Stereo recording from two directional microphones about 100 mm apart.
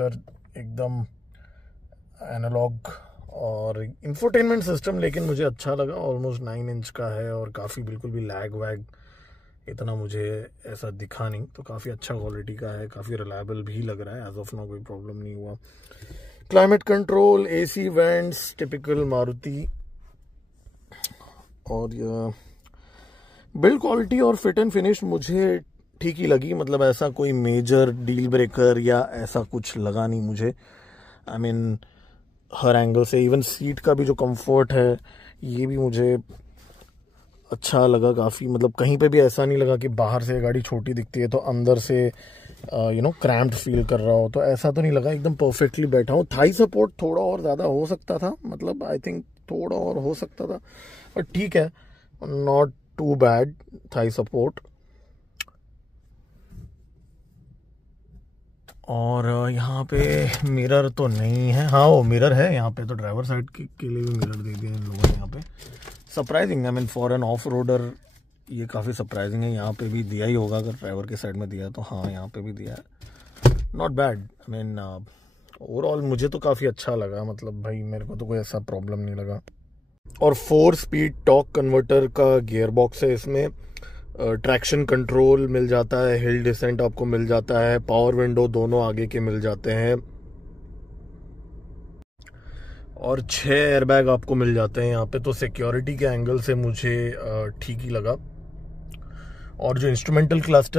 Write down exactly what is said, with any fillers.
एकदम एनालॉग और infotainment system लेकिन मुझे अच्छा लगा। ऑलमोस्ट नाइन इंच का है और काफ़ी बिल्कुल भी लैग वैग इतना मुझे ऐसा दिखा नहीं, तो काफ़ी अच्छा क्वालिटी का है, काफ़ी रिलायबल भी लग रहा है। एज ऑफ नाउ कोई प्रॉब्लम नहीं हुआ। Climate control, AC vents, typical Maruti. और बिल्ड क्वालिटी और फिट एंड फिनिश मुझे ठीक ही लगी, मतलब ऐसा कोई मेजर डील ब्रेकर या ऐसा कुछ लगा नहीं मुझे। आई मीन हर एंगल से, इवन सीट का भी जो कंफर्ट है ये भी मुझे अच्छा लगा काफ़ी। मतलब कहीं पे भी ऐसा नहीं लगा कि बाहर से गाड़ी छोटी दिखती है तो अंदर से यू नो क्रैम्प्ड फील कर रहा हो, तो ऐसा तो नहीं लगा। एकदम परफेक्टली बैठा हूँ। थाई सपोर्ट थोड़ा और ज़्यादा हो सकता था, मतलब आई थिंक थोड़ा और हो सकता था, बट ठीक है, not to bad Thai support. और यहाँ पे मिरर तो नहीं है, हाँ वो मिरर है यहाँ पे, तो ड्राइवर साइड के, के लिए भी मिरर दे दिया इन लोगों ने यहाँ पे। Surprising, I mean for an off roader ये काफ़ी सरप्राइजिंग है। यहाँ पे भी दिया ही होगा, अगर ड्राइवर के साइड में दिया तो हाँ यहाँ पे भी दिया है। Not bad, I mean overall मुझे तो काफ़ी अच्छा लगा, मतलब भाई मेरे को तो कोई ऐसा प्रॉब्लम नहीं लगा। और फोर स्पीड टॉर्क कन्वर्टर का गियर बॉक्स है इसमें। ट्रैक्शन कंट्रोल मिल जाता है, हिल डिसेंट आपको मिल जाता है, पावर विंडो दोनों आगे के मिल जाते हैं और छह एयरबैग आपको मिल जाते हैं यहाँ पे। तो सिक्योरिटी के एंगल से मुझे ठीक ही लगा। और जो इंस्ट्रूमेंटल क्लस्टर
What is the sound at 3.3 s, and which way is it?
Speech, 20° left (ahead or behind).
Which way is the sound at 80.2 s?
Centre (ahead or behind).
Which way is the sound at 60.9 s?
10° left (ahead or behind).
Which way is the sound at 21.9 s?
10° left (ahead or behind).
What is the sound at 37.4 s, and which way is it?
Speech, 50° left (ahead or behind).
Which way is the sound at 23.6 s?
50° left (ahead or behind).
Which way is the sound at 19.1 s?
20° right (ahead or behind).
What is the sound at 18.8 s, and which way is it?
Speech, centre (ahead or behind).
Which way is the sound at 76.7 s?
5° left (ahead or behind).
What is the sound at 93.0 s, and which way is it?
Speech, centre (ahead or behind).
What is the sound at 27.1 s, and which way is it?
Speech, 30° left (ahead or behind).